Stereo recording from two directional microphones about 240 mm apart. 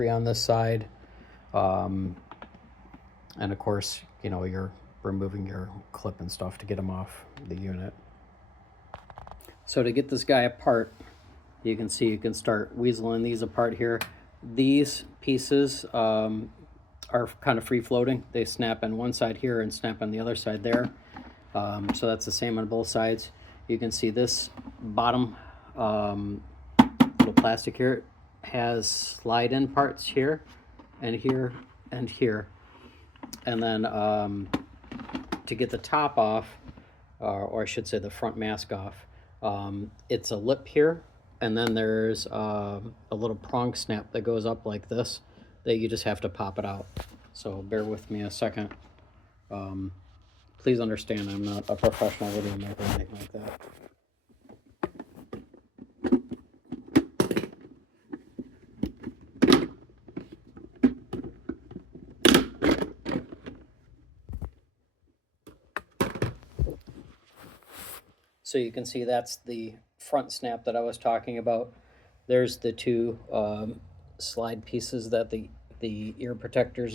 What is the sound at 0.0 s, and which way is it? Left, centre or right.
Speech, centre.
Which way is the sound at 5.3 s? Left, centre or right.
Centre.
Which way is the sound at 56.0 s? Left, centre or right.
Right.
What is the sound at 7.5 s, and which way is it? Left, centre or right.
Speech, centre.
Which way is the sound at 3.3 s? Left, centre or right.
Centre.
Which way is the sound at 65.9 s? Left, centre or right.
Right.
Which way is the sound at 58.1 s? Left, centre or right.
Right.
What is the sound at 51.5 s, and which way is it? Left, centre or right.
Speech, centre.